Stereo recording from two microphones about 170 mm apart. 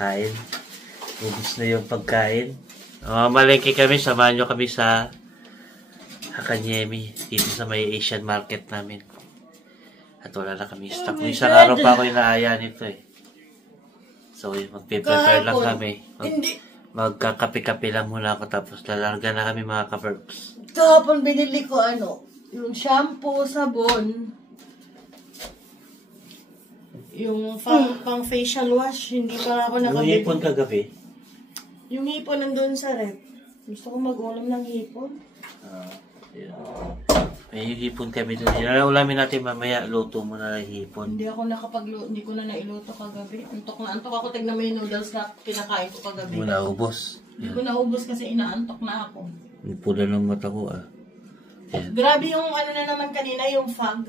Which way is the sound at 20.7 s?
30° left (ahead or behind).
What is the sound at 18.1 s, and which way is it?
Speech, 5° left (ahead or behind).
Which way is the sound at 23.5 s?
20° left (ahead or behind).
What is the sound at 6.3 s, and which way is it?
Speech, 10° left (ahead or behind).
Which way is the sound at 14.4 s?
Centre (ahead or behind).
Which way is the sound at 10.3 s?
Centre (ahead or behind).